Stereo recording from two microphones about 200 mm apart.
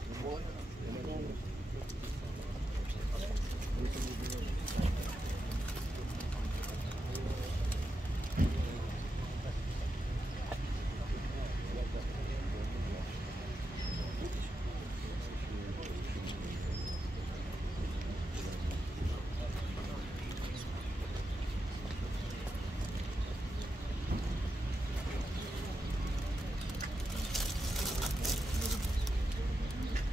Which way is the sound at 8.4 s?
45° right (ahead or behind).